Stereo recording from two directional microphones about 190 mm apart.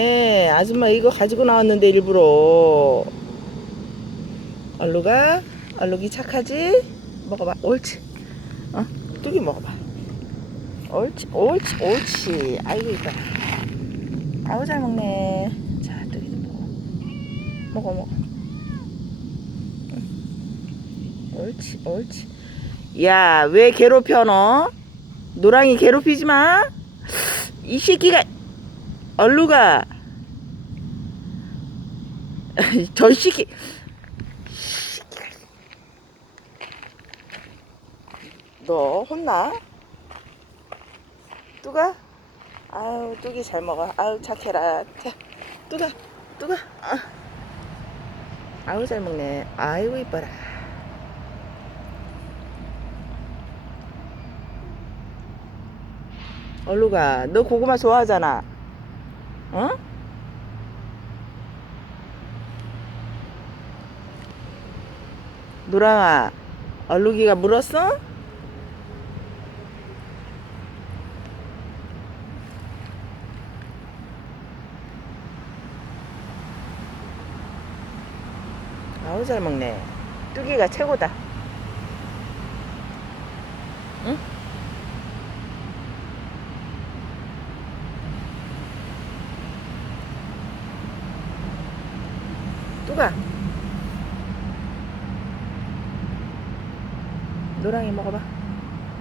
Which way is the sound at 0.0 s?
35° left (ahead or behind).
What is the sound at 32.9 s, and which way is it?
Speech, 25° left (ahead or behind).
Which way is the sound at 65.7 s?
15° left (ahead or behind).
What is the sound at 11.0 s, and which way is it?
Speech, 25° left (ahead or behind).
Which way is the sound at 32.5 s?
25° left (ahead or behind).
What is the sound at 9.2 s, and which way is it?
Speech, 35° left (ahead or behind).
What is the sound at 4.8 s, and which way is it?
Speech, 35° left (ahead or behind).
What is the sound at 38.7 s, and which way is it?
Speech, 30° left (ahead or behind).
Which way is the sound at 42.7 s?
30° left (ahead or behind).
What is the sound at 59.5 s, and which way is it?
Vehicle, 25° left (ahead or behind).